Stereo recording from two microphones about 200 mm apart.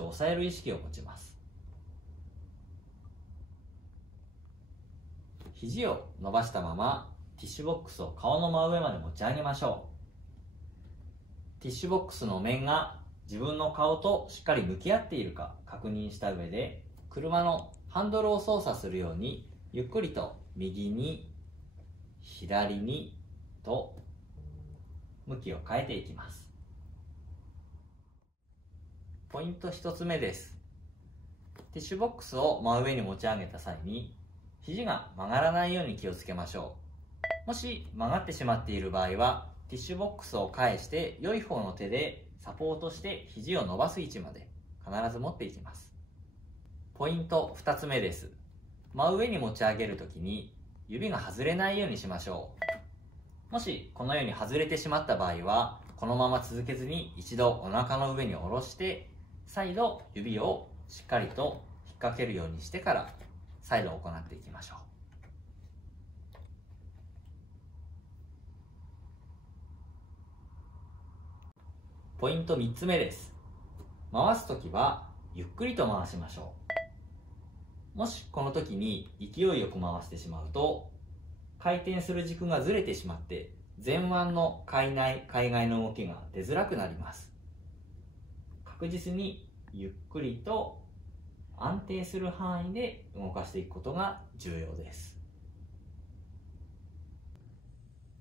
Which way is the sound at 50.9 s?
15° right (ahead or behind).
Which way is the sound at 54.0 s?
10° right (ahead or behind).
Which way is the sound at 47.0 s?
10° right (ahead or behind).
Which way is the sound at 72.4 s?
30° right (ahead or behind).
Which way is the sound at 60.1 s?
15° right (ahead or behind).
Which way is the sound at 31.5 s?
10° right (ahead or behind).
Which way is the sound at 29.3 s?
15° right (ahead or behind).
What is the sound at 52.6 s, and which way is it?
Telephone dialing, centre (ahead or behind).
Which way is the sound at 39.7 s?
10° right (ahead or behind).